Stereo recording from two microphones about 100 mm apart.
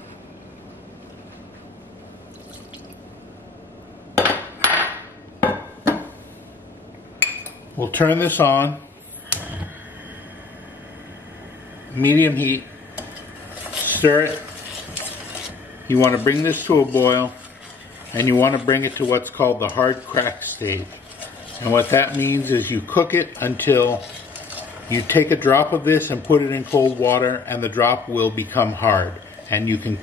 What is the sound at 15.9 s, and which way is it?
Speech, 25° left (ahead or behind).